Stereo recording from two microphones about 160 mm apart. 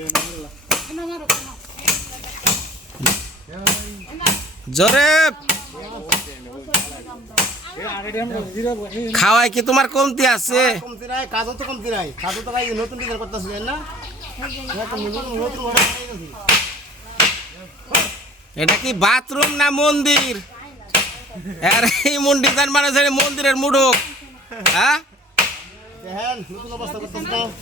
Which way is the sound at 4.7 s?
Centre (ahead or behind).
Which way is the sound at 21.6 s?
Centre (ahead or behind).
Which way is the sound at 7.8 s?
20° left (ahead or behind).